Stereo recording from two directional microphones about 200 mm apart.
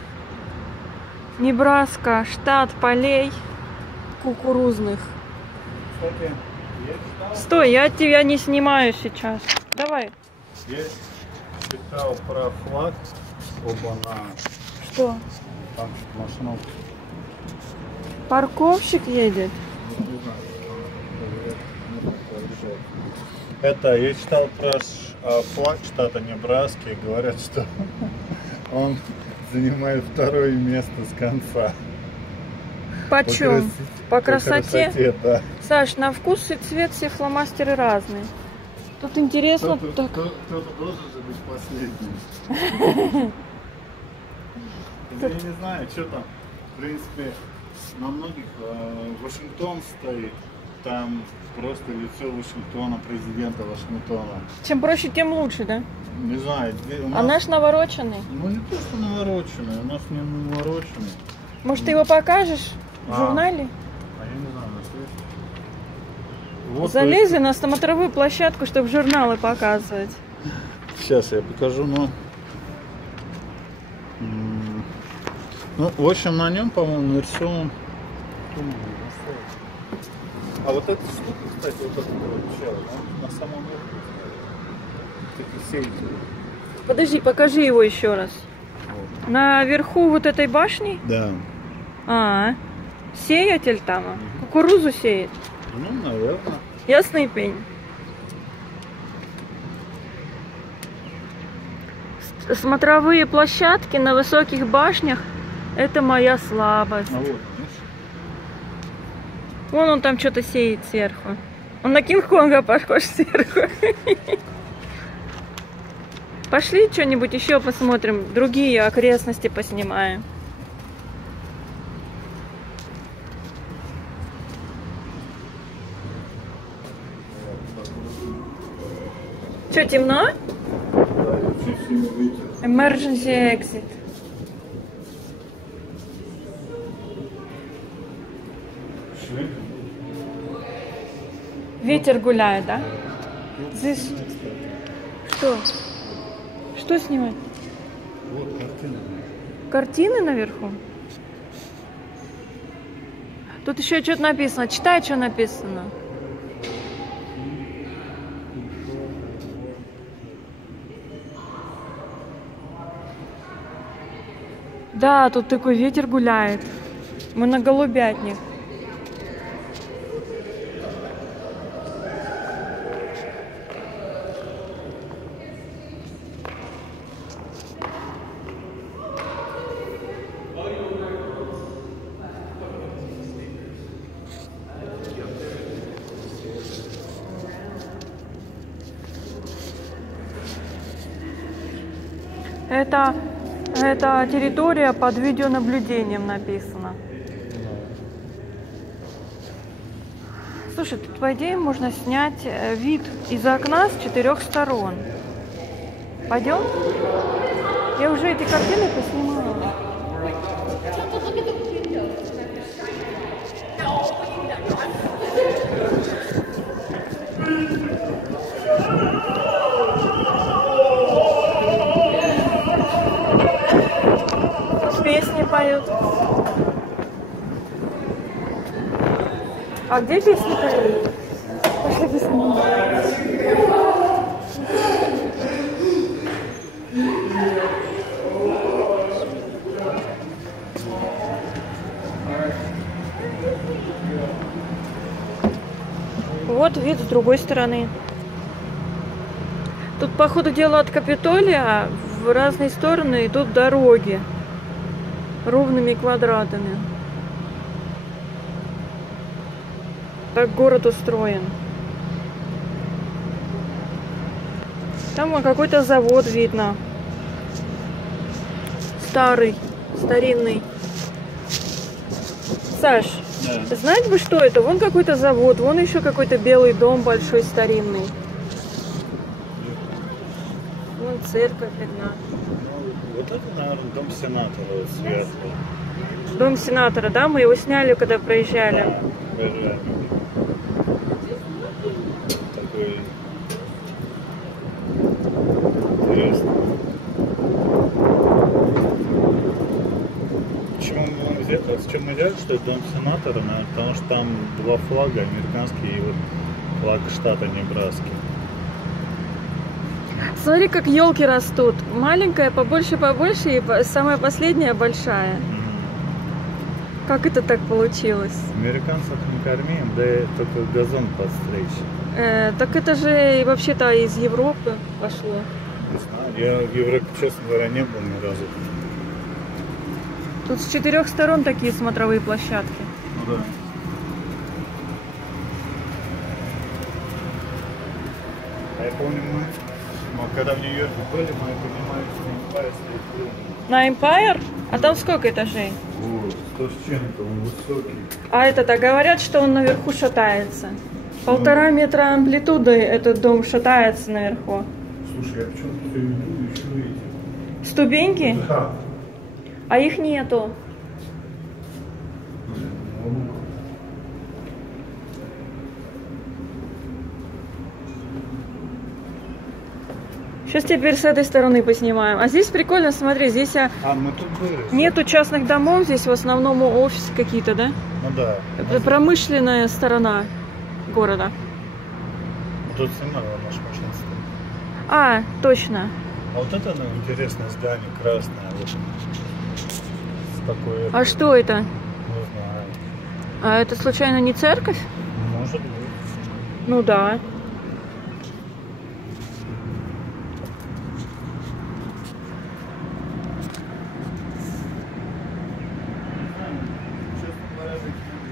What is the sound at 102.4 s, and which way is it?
Speech, 15° right (ahead or behind).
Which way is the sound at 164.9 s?
Centre (ahead or behind).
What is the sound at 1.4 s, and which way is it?
Speech, centre (ahead or behind).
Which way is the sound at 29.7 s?
50° left (ahead or behind).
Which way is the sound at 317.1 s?
20° right (ahead or behind).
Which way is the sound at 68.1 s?
15° right (ahead or behind).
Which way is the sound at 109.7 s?
Centre (ahead or behind).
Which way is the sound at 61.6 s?
15° right (ahead or behind).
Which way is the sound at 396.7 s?
10° right (ahead or behind).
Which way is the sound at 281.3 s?
15° right (ahead or behind).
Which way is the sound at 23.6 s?
50° left (ahead or behind).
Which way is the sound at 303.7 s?
50° right (ahead or behind).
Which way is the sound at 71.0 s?
25° left (ahead or behind).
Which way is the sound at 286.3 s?
10° right (ahead or behind).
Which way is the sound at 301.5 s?
50° right (ahead or behind).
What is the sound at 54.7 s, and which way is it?
Speech, 15° right (ahead or behind).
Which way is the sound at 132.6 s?
5° right (ahead or behind).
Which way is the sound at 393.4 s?
15° right (ahead or behind).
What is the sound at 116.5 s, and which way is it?
Speech, 10° right (ahead or behind).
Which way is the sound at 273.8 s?
10° right (ahead or behind).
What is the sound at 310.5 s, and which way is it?
Speech, 15° right (ahead or behind).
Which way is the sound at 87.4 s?
15° left (ahead or behind).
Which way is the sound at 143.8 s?
Centre (ahead or behind).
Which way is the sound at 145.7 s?
30° right (ahead or behind).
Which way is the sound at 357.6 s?
10° right (ahead or behind).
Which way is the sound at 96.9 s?
Centre (ahead or behind).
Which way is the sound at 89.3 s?
10° left (ahead or behind).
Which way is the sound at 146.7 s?
30° right (ahead or behind).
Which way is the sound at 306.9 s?
50° right (ahead or behind).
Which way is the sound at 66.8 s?
15° right (ahead or behind).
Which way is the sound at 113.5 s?
Centre (ahead or behind).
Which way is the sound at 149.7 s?
10° right (ahead or behind).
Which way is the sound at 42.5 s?
10° right (ahead or behind).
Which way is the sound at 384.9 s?
10° right (ahead or behind).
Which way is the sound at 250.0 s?
5° right (ahead or behind).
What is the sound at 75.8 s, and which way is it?
Speech, 20° left (ahead or behind).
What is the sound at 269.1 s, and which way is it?
Speech, 5° right (ahead or behind).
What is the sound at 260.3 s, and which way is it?
Speech, 10° right (ahead or behind).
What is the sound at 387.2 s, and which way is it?
Speech, 50° right (ahead or behind).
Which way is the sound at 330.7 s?
15° right (ahead or behind).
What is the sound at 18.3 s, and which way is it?
Speech, 15° right (ahead or behind).